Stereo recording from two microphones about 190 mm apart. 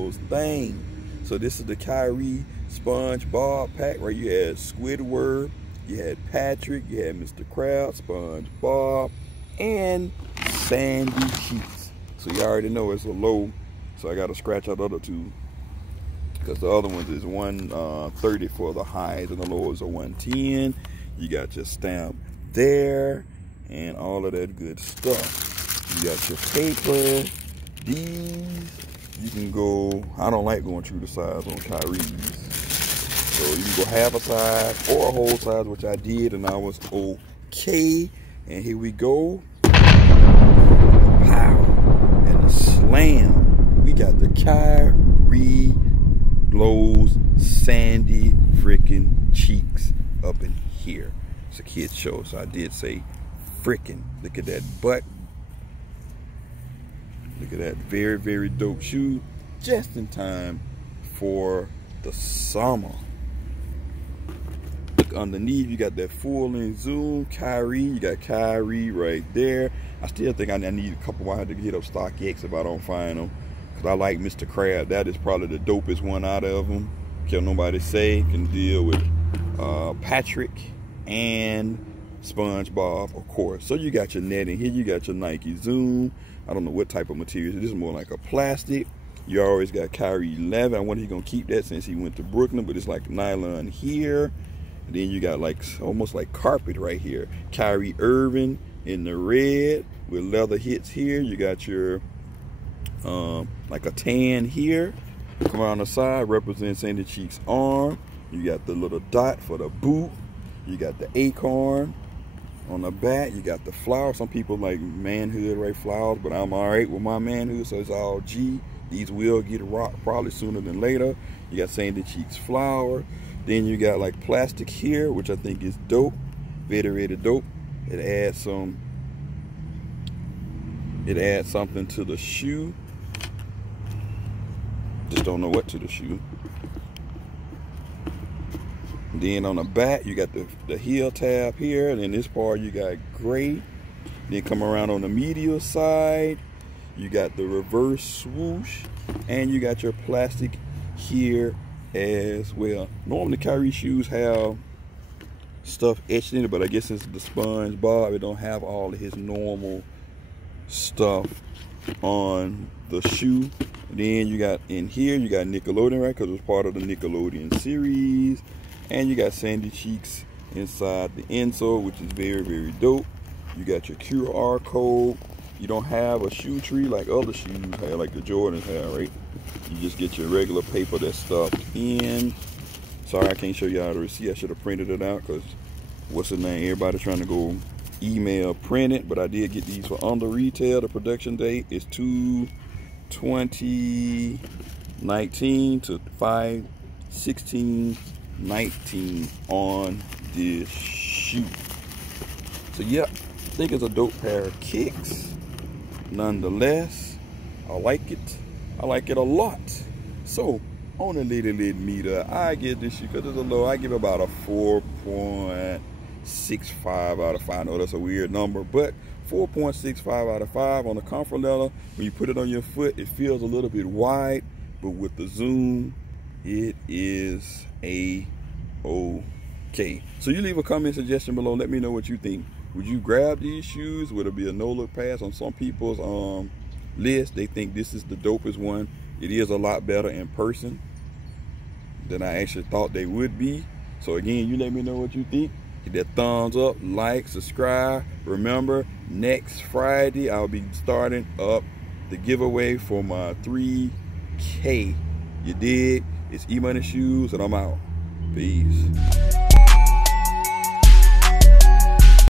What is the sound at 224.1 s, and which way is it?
Speech, 10° right (ahead or behind).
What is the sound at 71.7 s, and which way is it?
Speech, centre (ahead or behind).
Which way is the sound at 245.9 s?
10° right (ahead or behind).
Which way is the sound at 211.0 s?
20° right (ahead or behind).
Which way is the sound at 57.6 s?
10° right (ahead or behind).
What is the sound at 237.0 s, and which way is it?
Speech, 5° right (ahead or behind).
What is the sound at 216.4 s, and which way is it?
Speech, 10° right (ahead or behind).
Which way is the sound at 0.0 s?
10° right (ahead or behind).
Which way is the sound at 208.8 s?
5° right (ahead or behind).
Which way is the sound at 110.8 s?
20° right (ahead or behind).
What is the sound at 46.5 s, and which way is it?
Speech, 5° right (ahead or behind).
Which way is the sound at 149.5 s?
10° right (ahead or behind).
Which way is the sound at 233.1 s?
5° right (ahead or behind).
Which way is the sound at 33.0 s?
5° right (ahead or behind).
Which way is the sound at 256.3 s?
5° right (ahead or behind).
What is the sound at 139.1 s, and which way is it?
Speech, 5° right (ahead or behind).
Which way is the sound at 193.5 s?
90° right.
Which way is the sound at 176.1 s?
5° left (ahead or behind).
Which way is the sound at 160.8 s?
10° right (ahead or behind).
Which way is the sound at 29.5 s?
15° right (ahead or behind).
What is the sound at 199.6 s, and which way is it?
Speech, centre (ahead or behind).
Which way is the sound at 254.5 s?
5° right (ahead or behind).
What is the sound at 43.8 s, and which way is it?
Vehicle, 20° right (ahead or behind).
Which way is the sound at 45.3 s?
5° right (ahead or behind).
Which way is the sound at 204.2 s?
Centre (ahead or behind).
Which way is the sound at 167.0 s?
5° right (ahead or behind).